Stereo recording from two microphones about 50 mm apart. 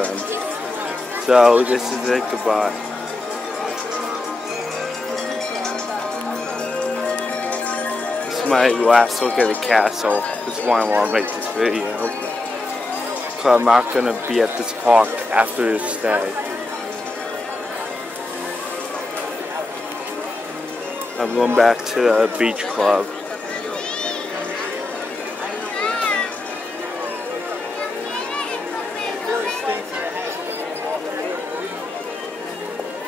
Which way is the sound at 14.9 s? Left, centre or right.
Right.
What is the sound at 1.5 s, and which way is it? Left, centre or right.
Speech, right.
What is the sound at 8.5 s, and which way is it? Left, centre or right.
Speech, centre.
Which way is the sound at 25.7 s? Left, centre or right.
Centre.